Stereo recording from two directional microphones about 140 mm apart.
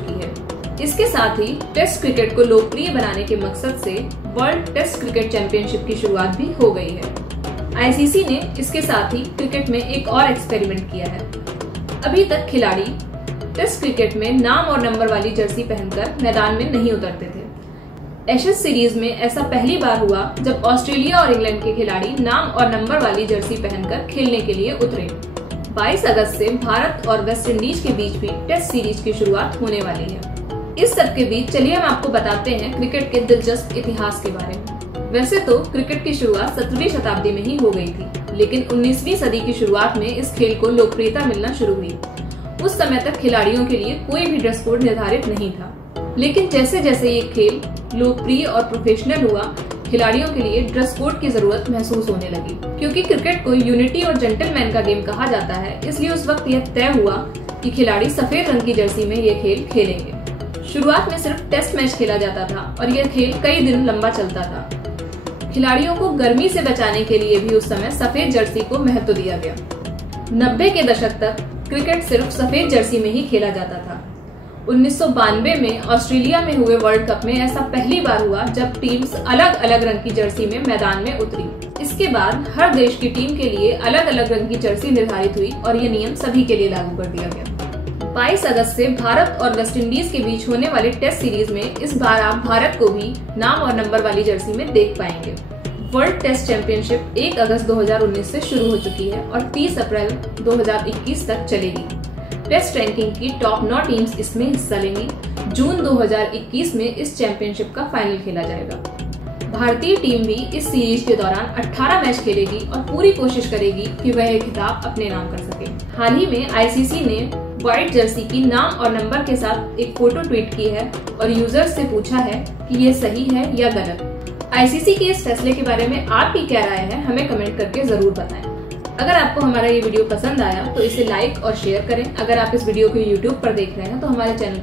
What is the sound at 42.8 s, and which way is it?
A woman's voice, 5° right (ahead or behind).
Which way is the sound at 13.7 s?
5° right (ahead or behind).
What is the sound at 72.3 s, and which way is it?
A woman's voice, 5° right (ahead or behind).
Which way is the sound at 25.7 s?
5° right (ahead or behind).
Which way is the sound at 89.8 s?
5° right (ahead or behind).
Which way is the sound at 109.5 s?
5° right (ahead or behind).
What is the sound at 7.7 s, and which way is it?
A woman's voice, 5° right (ahead or behind).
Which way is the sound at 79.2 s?
10° right (ahead or behind).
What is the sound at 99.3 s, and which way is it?
A woman's voice, 10° right (ahead or behind).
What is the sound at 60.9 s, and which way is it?
A woman's voice, 5° right (ahead or behind).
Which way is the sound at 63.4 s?
5° right (ahead or behind).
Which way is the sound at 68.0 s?
5° right (ahead or behind).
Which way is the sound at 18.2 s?
5° right (ahead or behind).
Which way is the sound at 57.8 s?
5° right (ahead or behind).